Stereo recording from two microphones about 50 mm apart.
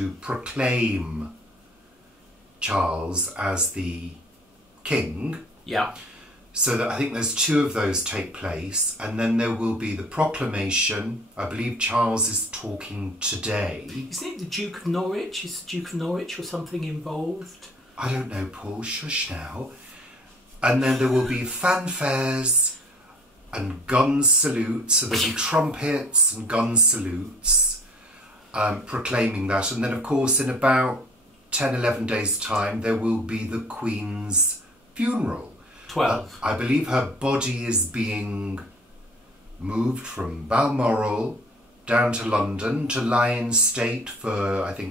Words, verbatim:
to proclaim Charles as the king. Yeah. So that I think there's two of those take place, and then there will be the proclamation. I believe Charles is talking today. Isn't it the Duke of Norwich? Is the Duke of Norwich or something involved? I don't know, Paul. Shush now. And then there will be fanfares and gun salutes. So there'll be trumpets and gun salutes um, proclaiming that. And then, of course, in about ten, eleven days' time, there will be the Queen's funeral. twelve. Uh, I believe her body is being moved from Balmoral down to London to lie in state for, I think,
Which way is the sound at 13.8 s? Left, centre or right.
Centre.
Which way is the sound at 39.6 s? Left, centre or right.
Right.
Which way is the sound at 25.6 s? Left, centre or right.
Centre.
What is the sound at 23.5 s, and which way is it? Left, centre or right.
Speech, centre.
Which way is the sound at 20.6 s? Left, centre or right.
Centre.